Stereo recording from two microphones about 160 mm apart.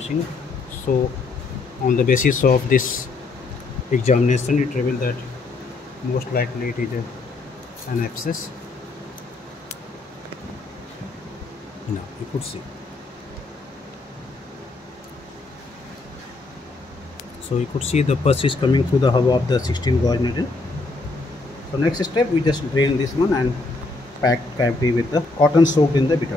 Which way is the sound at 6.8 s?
65° left (ahead or behind).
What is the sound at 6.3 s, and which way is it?
Speech, 75° left (ahead or behind).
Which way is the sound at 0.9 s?
55° left (ahead or behind).